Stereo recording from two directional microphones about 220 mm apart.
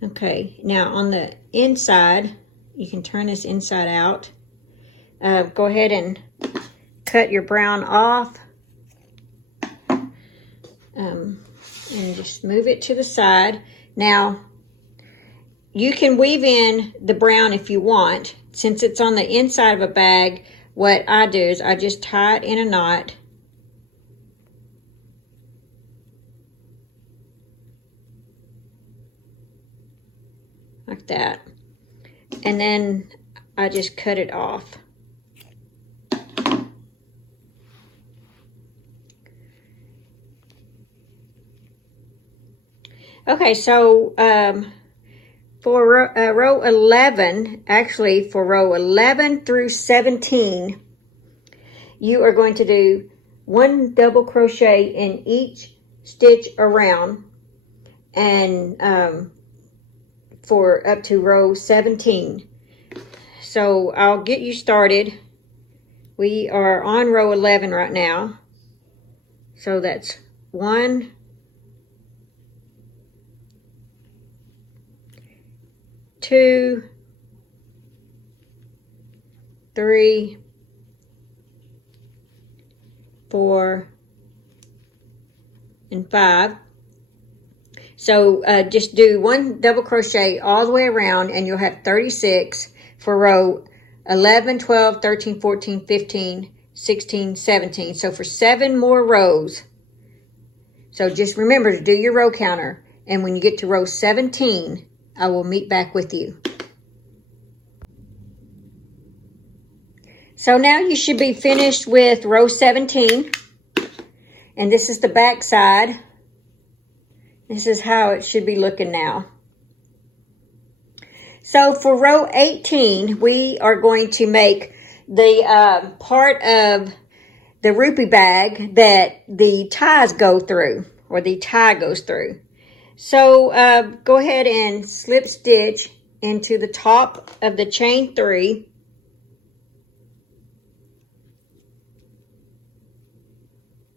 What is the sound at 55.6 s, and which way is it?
A woman's voice, 45° left (ahead or behind).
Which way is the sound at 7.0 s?
10° left (ahead or behind).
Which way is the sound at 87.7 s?
30° left (ahead or behind).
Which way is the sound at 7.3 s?
15° left (ahead or behind).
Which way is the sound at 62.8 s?
Centre (ahead or behind).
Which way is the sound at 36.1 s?
10° right (ahead or behind).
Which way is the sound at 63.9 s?
20° left (ahead or behind).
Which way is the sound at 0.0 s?
30° left (ahead or behind).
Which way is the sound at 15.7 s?
25° left (ahead or behind).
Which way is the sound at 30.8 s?
25° left (ahead or behind).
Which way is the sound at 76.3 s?
20° left (ahead or behind).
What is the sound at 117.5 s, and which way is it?
Speech, 10° left (ahead or behind).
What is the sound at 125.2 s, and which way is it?
Speech, 25° left (ahead or behind).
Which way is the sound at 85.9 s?
25° left (ahead or behind).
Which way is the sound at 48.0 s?
15° left (ahead or behind).